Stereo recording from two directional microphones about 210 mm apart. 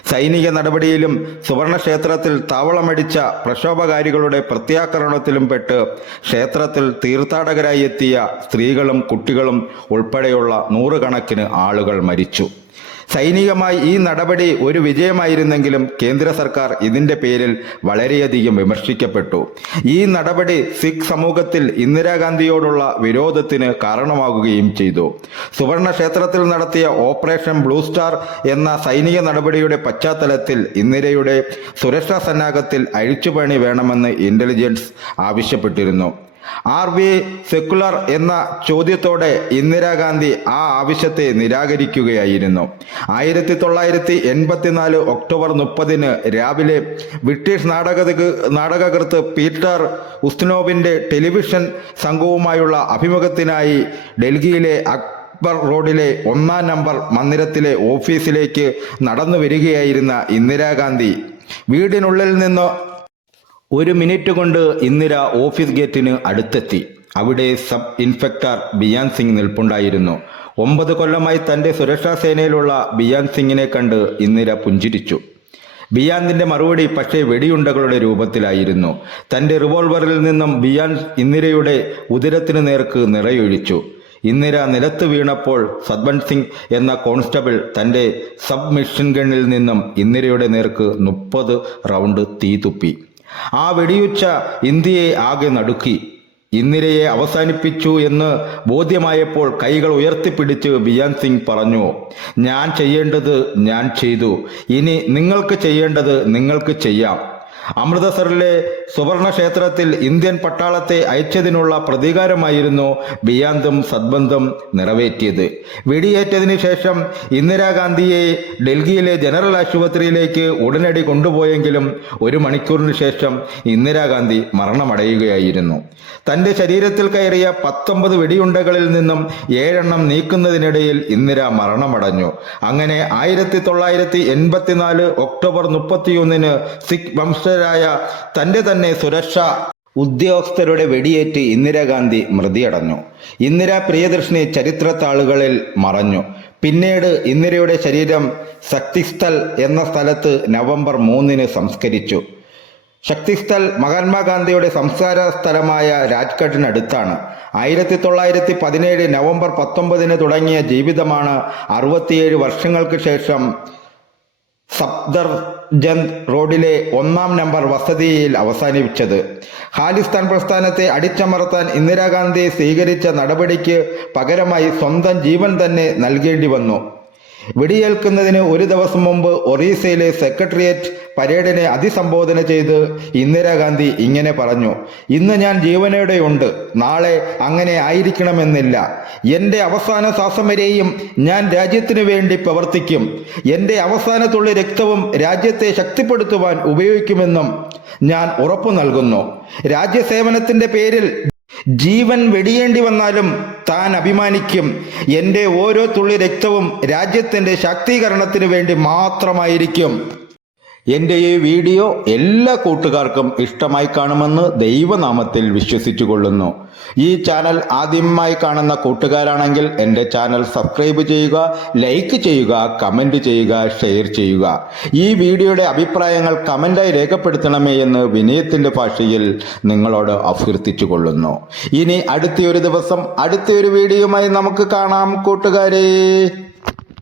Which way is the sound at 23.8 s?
55° right (ahead or behind).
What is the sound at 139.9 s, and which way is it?
A man's voice, 35° right (ahead or behind).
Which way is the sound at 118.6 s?
55° right (ahead or behind).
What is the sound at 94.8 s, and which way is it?
A man's voice, 55° right (ahead or behind).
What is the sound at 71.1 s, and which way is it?
A man's voice, 50° right (ahead or behind).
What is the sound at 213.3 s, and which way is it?
A man's voice, 30° right (ahead or behind).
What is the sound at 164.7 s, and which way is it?
A man's voice, 40° right (ahead or behind).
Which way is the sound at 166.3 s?
40° right (ahead or behind).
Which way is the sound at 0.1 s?
50° right (ahead or behind).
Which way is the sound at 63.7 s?
50° right (ahead or behind).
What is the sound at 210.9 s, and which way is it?
Speech, 30° right (ahead or behind).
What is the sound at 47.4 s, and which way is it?
A man's voice, 55° right (ahead or behind).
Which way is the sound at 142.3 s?
40° right (ahead or behind).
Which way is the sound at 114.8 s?
55° right (ahead or behind).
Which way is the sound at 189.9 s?
40° right (ahead or behind).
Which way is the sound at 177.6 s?
40° right (ahead or behind).